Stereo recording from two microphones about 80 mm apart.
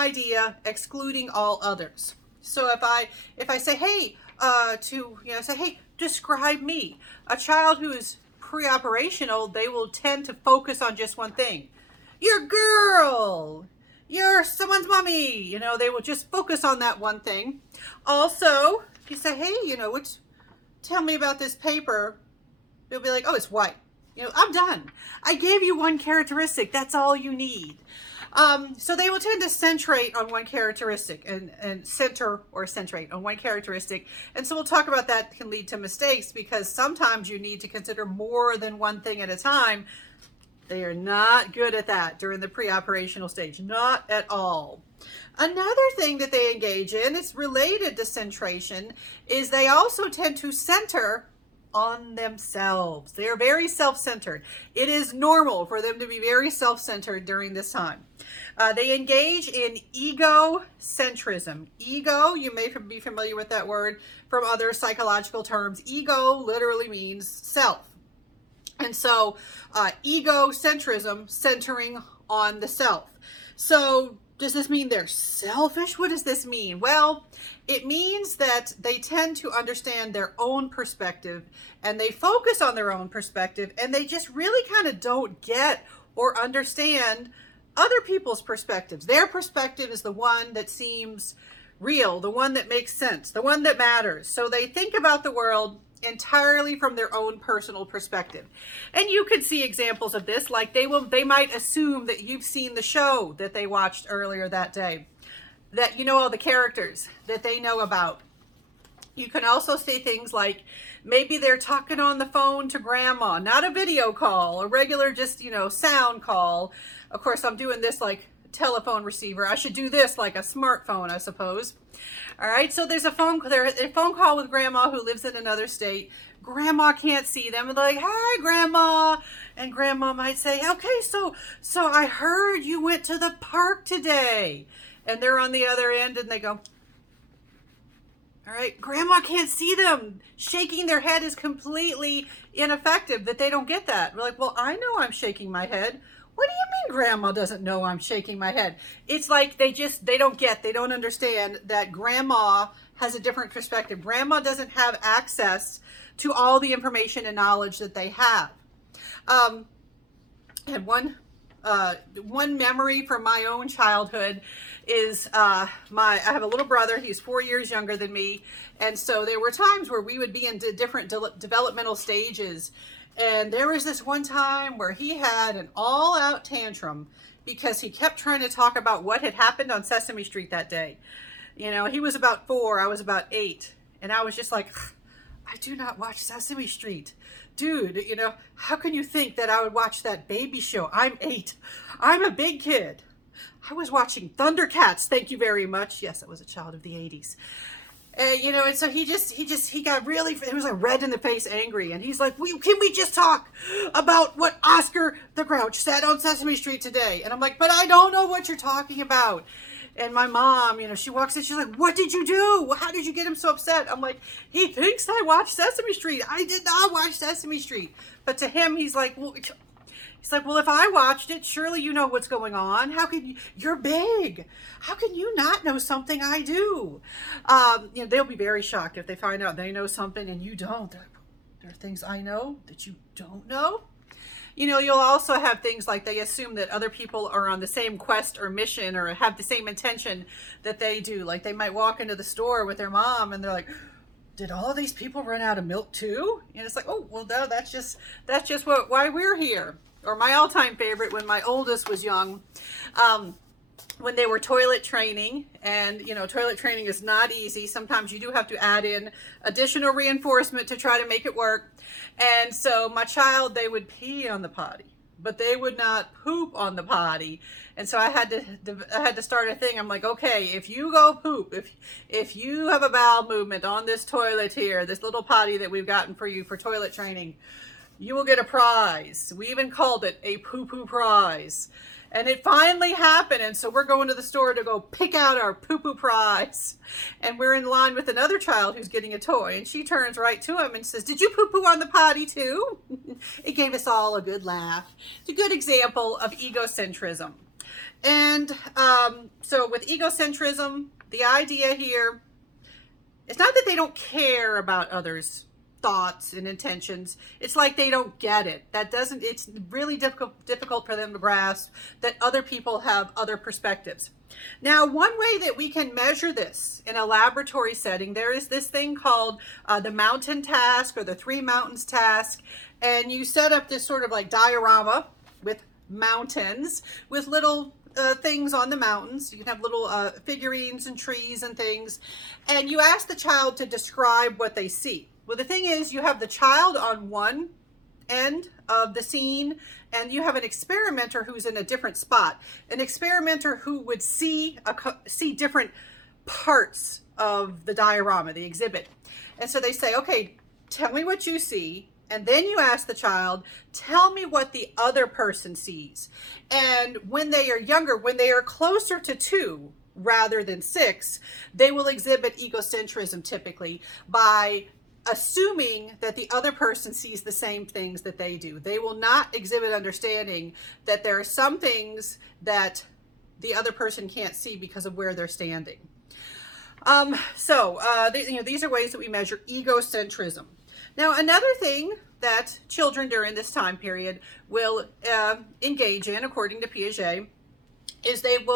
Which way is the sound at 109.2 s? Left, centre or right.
Left.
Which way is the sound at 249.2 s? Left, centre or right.
Left.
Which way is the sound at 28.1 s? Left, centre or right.
Left.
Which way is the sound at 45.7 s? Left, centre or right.
Left.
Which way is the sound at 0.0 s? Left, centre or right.
Left.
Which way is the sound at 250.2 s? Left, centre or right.
Left.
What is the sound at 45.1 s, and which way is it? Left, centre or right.
A woman's voice, left.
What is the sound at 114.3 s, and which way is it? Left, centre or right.
A woman's voice, left.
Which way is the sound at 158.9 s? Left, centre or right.
Left.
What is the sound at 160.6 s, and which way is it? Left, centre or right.
Speech, left.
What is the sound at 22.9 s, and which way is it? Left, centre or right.
A woman's voice, left.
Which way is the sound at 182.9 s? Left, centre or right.
Left.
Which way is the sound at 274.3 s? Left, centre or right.
Left.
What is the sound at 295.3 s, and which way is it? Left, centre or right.
A woman's voice, left.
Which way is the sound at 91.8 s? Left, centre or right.
Left.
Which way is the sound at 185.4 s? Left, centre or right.
Left.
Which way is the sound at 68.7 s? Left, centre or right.
Left.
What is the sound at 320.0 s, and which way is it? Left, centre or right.
Speech, left.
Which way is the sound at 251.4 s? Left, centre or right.
Left.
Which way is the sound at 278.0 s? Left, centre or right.
Left.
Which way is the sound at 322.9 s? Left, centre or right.
Left.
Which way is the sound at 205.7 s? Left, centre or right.
Left.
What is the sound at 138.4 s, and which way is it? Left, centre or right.
A woman's voice, left.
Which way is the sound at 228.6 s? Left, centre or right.
Left.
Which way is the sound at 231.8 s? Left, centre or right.
Left.